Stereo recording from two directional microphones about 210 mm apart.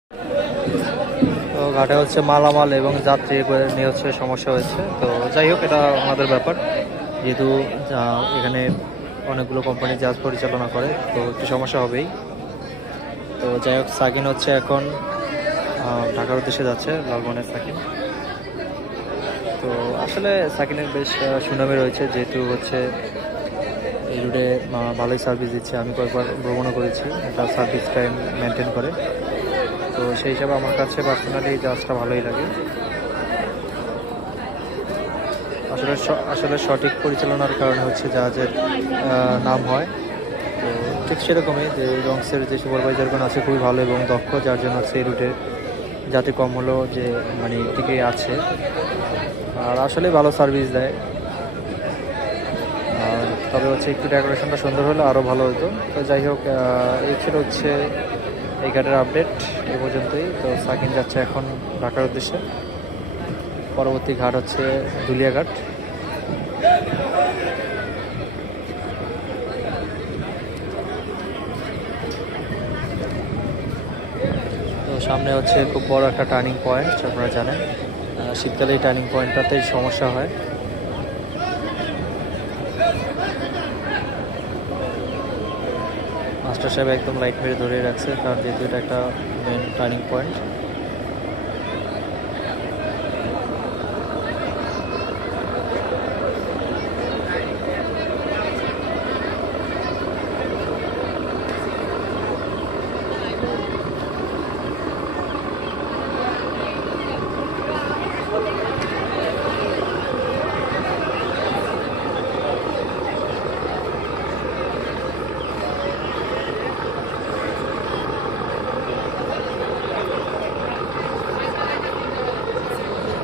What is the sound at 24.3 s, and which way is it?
Speech, 20° right (ahead or behind).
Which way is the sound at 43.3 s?
15° right (ahead or behind).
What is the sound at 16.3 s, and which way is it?
A man's voice, 15° right (ahead or behind).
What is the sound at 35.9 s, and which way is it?
Speech, 10° right (ahead or behind).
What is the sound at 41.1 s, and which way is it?
Speech, 20° right (ahead or behind).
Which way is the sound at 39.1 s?
15° right (ahead or behind).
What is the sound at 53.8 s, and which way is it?
Speech, 10° right (ahead or behind).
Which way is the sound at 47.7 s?
10° right (ahead or behind).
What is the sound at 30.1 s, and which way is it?
Speech, 10° right (ahead or behind).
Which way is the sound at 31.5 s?
10° right (ahead or behind).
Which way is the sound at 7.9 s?
20° right (ahead or behind).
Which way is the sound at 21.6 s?
10° right (ahead or behind).